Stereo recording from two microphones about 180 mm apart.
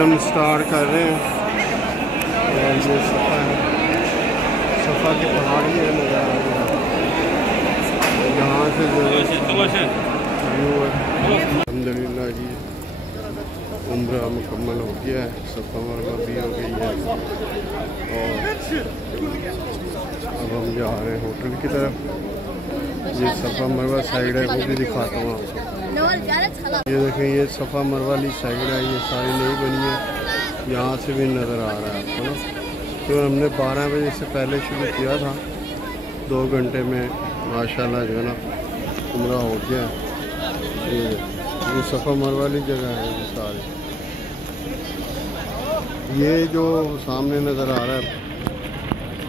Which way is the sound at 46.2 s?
10° left (ahead or behind).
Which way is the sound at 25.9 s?
75° right (ahead or behind).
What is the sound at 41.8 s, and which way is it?
Speech, 10° left (ahead or behind).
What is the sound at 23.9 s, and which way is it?
Speech, 10° left (ahead or behind).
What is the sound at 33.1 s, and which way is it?
Speech, 5° left (ahead or behind).